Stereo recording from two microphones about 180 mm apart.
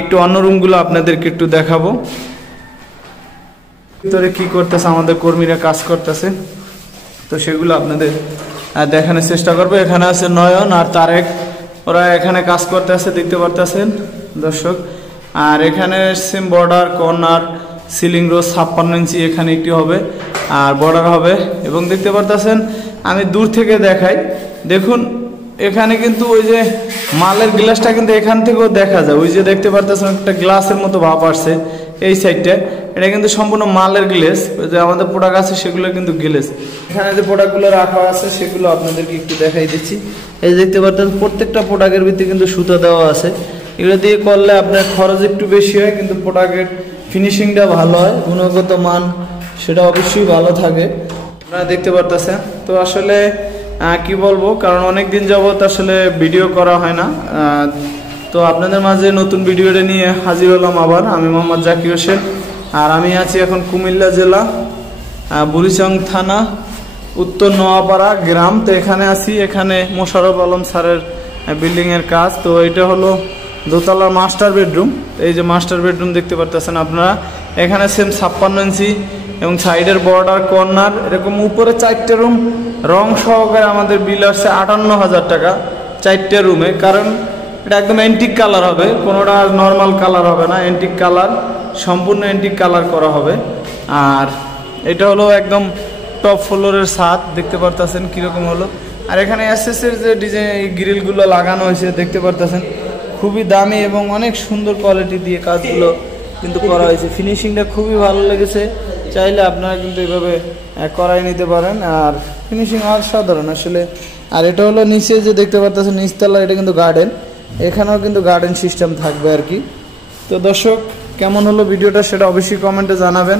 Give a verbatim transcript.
একটু অন্য রুমগুলো আপনাদেরকে একটু দেখাবো। ভিতরে কি করতেছে আমাদের কর্মীরা কাজ করতেছে, তো সেগুলো আপনাদের দেখানোর চেষ্টা করবো। এখানে আছে নয়ন আর তারেক, ওরা এখানে কাজ করতে আছে, দেখতে পারতেছেন দর্শক। আর এখানে সেম বর্ডার, কর্নার, সিলিং রোজ ছাপ্পান্ন ইঞ্চি এখানে একটি হবে আর বর্ডার হবে। এবং দেখতে পারতেছেন আমি দূর থেকে দেখাই, দেখুন এখানে কিন্তু ওই যে মালের গ্লাসটা কিন্তু এখান থেকেও দেখা যায়, ওই যে দেখতে পারতেছেন একটা গ্লাসের মতো ভাব আসছে এই সাইডটা, এটা কিন্তু সম্পূর্ণ মালের গ্লাস। ওই যে আমাদের প্রোডাক্ট আছে সেগুলো কিন্তু গ্লাস। এখানে যে প্রোডাক্টগুলো রাখা আছে সেগুলো আপনাদেরকে একটু দেখাই দিচ্ছি। এই দেখতে পাচ্ছেন প্রত্যেকটা প্রোডাক্টের ভিতরে কিন্তু সুতা দেওয়া আছে। এগুলো দিয়ে করলে আপনার খরচ একটু বেশি হয়, কিন্তু প্রোডাক্টের ফিনিশিংটা ভালো হয়, গুণগত মান সেটা অবশ্যই ভালো থাকে, আপনারা দেখতে পারতেছেন। তো আসলে কি বলবো, কারণ অনেক দিন যাবত আসলে ভিডিও করা হয় না, তো আপনাদের মাঝে নতুন ভিডিওটা নিয়ে হাজির হলাম আবার। আমি মোহাম্মদ জাকির হোসেন, আর আমি আছি এখন কুমিল্লা জেলা বুড়িচং থানা উত্তর নোয়াপাড়া গ্রাম। তো এখানে আছি, এখানে মোশাররফ আলম স্যারের বিল্ডিংয়ের কাজ। তো এটা হলো দোতলা মাস্টার বেডরুম। এই যে মাস্টার বেডরুম দেখতে পারতেছেন আপনারা, এখানে সেম ছাপ্পান্ন ইঞ্চি এবং সাইডের বর্ডার, কর্নার, এরকম উপরে চারটে রুম রং সহকারে আমাদের বিল আসছে আটান্ন হাজার টাকা চারটে রুমে। কারণ এটা একদম অ্যান্টিক কালার হবে, কোনোটা নর্মাল কালার হবে না, অ্যান্টিক কালার, সম্পূর্ণ অ্যান্টিক কালার করা হবে। আর এটা হলো একদম টপ ফ্লোরের ছাদ, দেখতে পারতেছেন কীরকম হলো। আর এখানে এসএসের যে ডিজাইন গ্রিলগুলো লাগানো হয়েছে দেখতে পারতেছেন, খুবই দামি এবং অনেক সুন্দর কোয়ালিটি দিয়ে কাজগুলো কিন্তু করা হয়েছে। ফিনিশিংটা খুবই ভালো লেগেছে, চাইলে আপনারা কিন্তু এইভাবে করাই নিতে পারেন। আর ফিনিশিং অসাধারণ আসলে। আর এটা হলো নিচে যে দেখতে পারতেছেন নিচতলা, এটা কিন্তু গার্ডেন, এখানেও কিন্তু গার্ডেন সিস্টেম থাকবে আর কি। তো দর্শক কেমন হলো ভিডিওটা সেটা অবশ্যই কমেন্টে জানাবেন।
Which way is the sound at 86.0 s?
5° right (ahead or behind).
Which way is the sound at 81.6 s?
20° right (ahead or behind).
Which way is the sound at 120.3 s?
35° right (ahead or behind).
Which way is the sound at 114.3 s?
25° right (ahead or behind).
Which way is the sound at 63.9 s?
15° right (ahead or behind).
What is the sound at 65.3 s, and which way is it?
A man's voice, centre (ahead or behind).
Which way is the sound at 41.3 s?
5° left (ahead or behind).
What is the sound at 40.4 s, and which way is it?
A man's voice, centre (ahead or behind).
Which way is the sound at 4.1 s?
15° right (ahead or behind).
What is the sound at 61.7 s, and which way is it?
A man's voice, 5° right (ahead or behind).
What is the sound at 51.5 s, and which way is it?
A man's voice, 5° right (ahead or behind).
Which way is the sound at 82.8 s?
10° right (ahead or behind).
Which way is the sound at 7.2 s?
10° right (ahead or behind).